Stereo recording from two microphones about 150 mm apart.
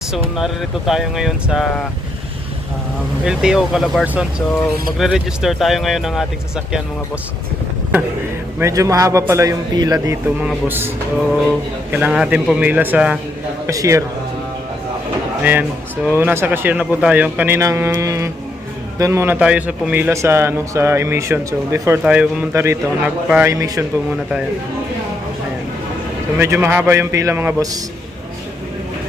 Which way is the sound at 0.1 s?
5° right (ahead or behind).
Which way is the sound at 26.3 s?
15° right (ahead or behind).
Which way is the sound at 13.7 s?
20° right (ahead or behind).